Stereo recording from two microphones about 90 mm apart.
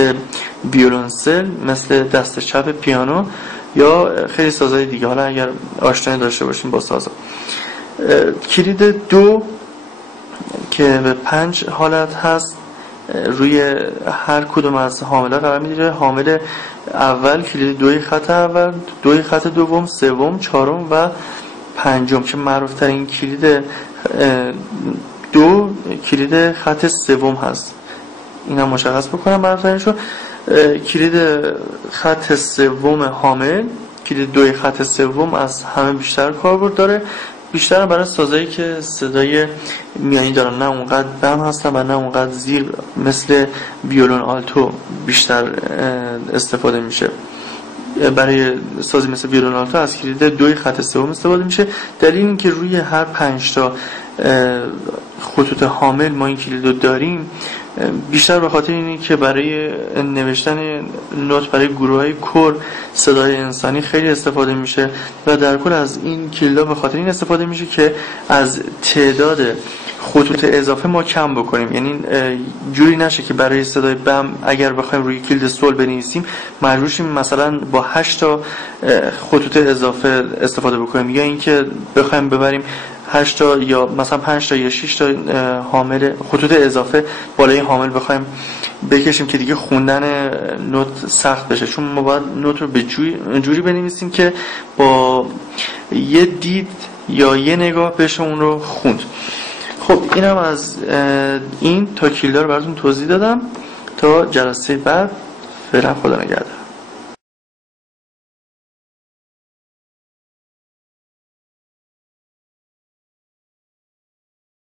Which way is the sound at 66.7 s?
30° left (ahead or behind).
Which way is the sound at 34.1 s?
25° left (ahead or behind).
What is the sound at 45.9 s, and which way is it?
Speech, 30° left (ahead or behind).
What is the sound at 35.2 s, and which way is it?
Mantra, 35° left (ahead or behind).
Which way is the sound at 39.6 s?
35° left (ahead or behind).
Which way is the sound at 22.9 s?
30° left (ahead or behind).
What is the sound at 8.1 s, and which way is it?
Speech, 30° left (ahead or behind).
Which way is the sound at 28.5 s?
30° left (ahead or behind).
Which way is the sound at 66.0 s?
45° left (ahead or behind).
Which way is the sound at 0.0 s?
35° left (ahead or behind).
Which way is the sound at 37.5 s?
30° left (ahead or behind).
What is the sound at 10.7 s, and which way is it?
Speech, 30° left (ahead or behind).